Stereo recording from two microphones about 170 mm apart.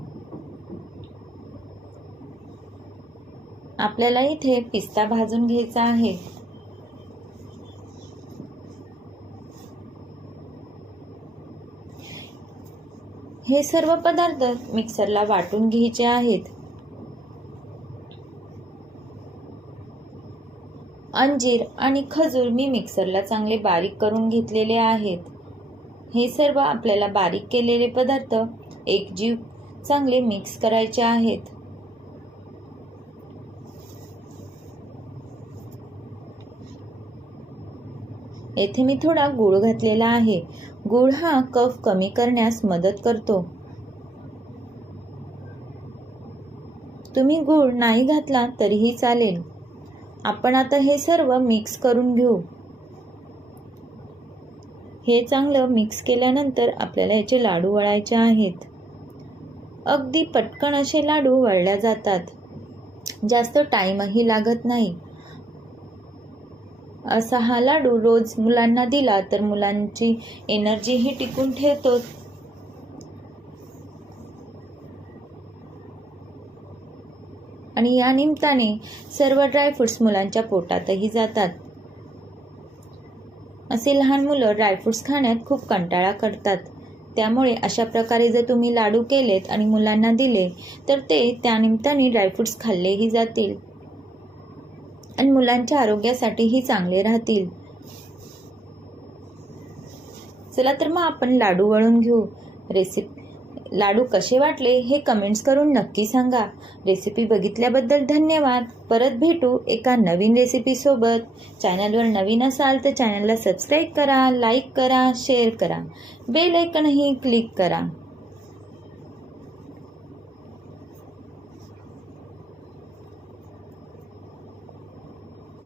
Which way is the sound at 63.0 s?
20° right (ahead or behind).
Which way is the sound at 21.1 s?
20° right (ahead or behind).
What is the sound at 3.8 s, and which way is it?
A woman's voice, 20° right (ahead or behind).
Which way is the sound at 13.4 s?
15° right (ahead or behind).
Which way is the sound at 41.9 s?
20° right (ahead or behind).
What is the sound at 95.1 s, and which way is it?
Speech, 15° right (ahead or behind).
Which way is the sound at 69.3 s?
20° right (ahead or behind).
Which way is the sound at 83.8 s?
25° right (ahead or behind).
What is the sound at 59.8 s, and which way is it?
A woman's voice, 25° right (ahead or behind).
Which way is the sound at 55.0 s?
25° right (ahead or behind).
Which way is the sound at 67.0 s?
20° right (ahead or behind).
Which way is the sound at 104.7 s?
25° right (ahead or behind).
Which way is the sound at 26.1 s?
35° right (ahead or behind).